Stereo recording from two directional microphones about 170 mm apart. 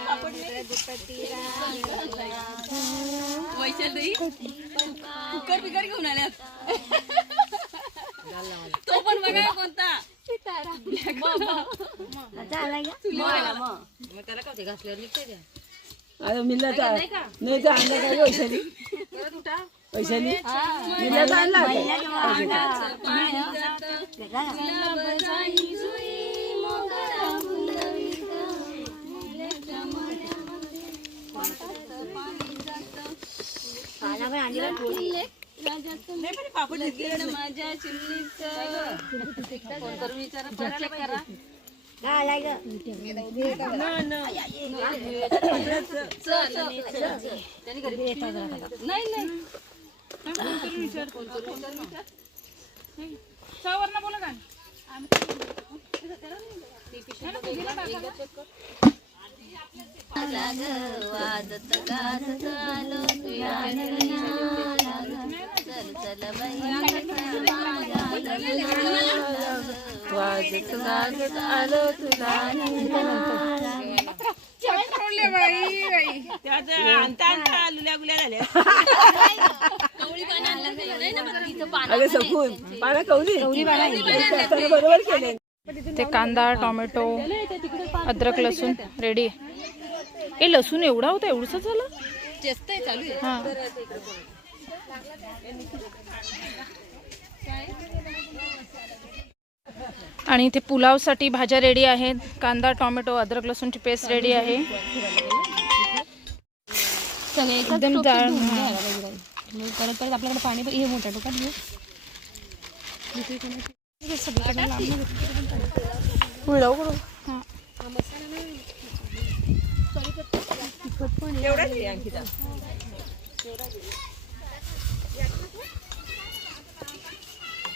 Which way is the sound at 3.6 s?
70° right (ahead or behind).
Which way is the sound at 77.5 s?
70° right (ahead or behind).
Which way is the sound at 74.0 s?
40° right (ahead or behind).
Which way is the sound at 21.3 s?
25° right (ahead or behind).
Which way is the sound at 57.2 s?
15° right (ahead or behind).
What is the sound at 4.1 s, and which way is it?
Speech, 35° right (ahead or behind).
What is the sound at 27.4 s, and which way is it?
Music, 5° right (ahead or behind).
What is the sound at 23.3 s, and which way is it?
Music, 15° left (ahead or behind).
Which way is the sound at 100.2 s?
5° right (ahead or behind).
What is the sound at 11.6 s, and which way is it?
Speech, 30° right (ahead or behind).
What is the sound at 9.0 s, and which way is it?
Speech, 70° right (ahead or behind).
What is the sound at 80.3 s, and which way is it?
Speech, 65° right (ahead or behind).